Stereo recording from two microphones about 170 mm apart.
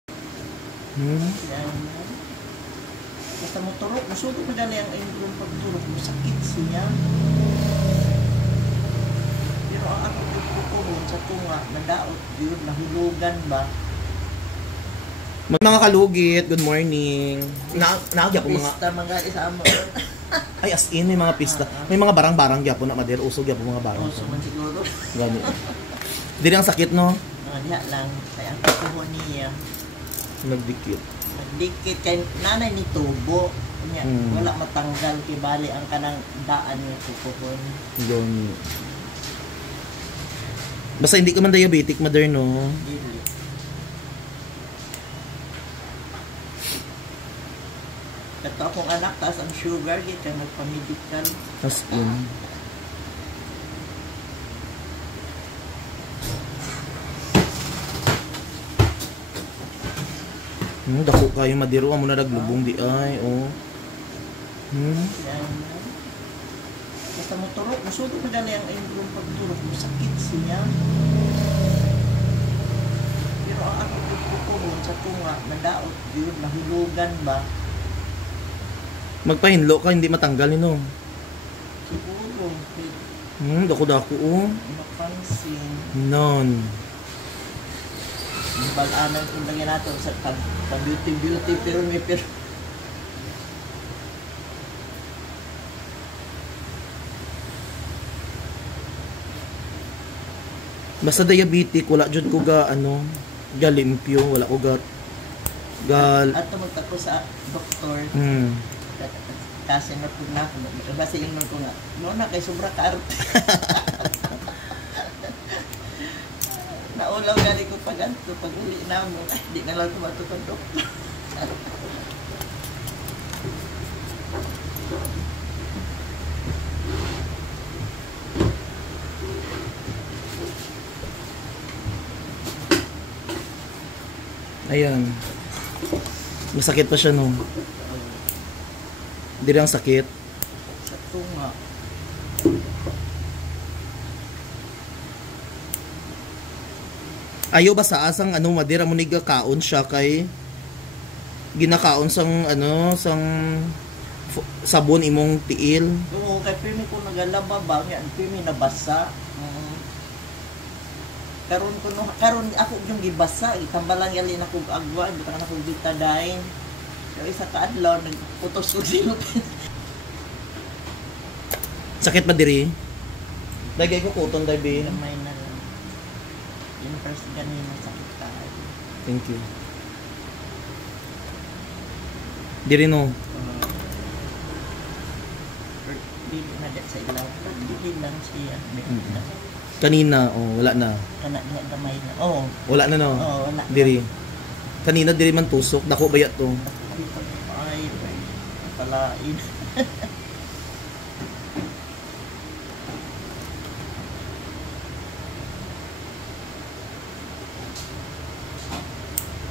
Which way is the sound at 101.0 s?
85° left.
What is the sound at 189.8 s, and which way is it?
Speech, 85° left.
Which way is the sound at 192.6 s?
55° left (ahead or behind).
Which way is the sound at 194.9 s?
60° left (ahead or behind).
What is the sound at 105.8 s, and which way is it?
Speech, 75° left (ahead or behind).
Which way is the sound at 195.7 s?
75° left (ahead or behind).